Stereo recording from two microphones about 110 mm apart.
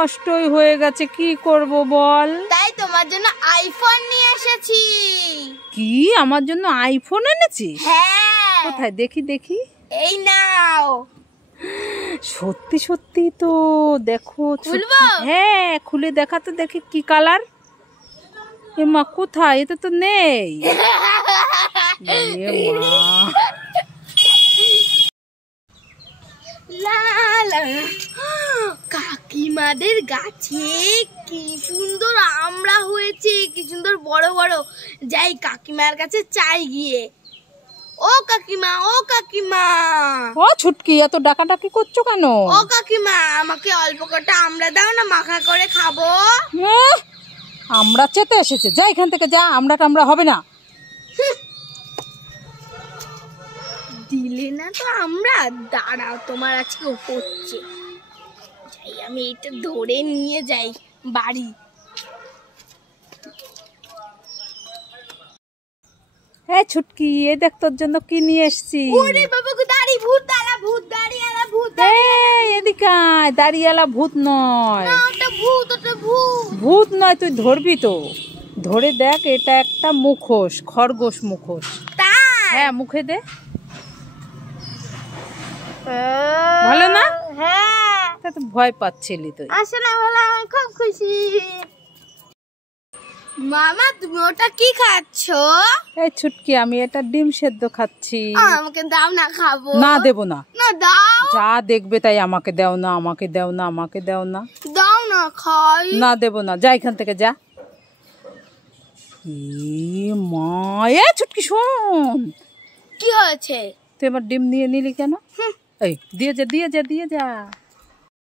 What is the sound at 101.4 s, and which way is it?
Speech, 10° left (ahead or behind).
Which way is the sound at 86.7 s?
5° left (ahead or behind).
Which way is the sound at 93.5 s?
30° left (ahead or behind).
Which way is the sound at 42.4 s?
20° left (ahead or behind).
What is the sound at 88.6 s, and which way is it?
Speech, 5° left (ahead or behind).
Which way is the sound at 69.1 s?
35° left (ahead or behind).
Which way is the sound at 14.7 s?
45° left (ahead or behind).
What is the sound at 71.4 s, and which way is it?
Speech, 20° left (ahead or behind).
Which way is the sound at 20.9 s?
35° left (ahead or behind).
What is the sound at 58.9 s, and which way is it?
A child's voice, 35° left (ahead or behind).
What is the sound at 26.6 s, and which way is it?
Speech, 20° left (ahead or behind).